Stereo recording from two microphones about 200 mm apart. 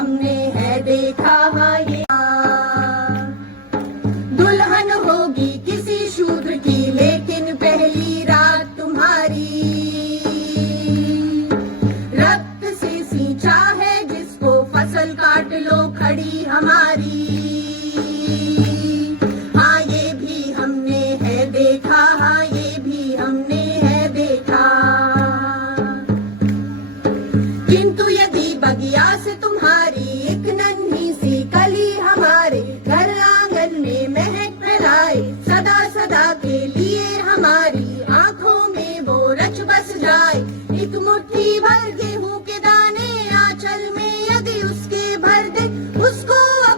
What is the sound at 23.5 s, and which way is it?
Music, 55° right (ahead or behind).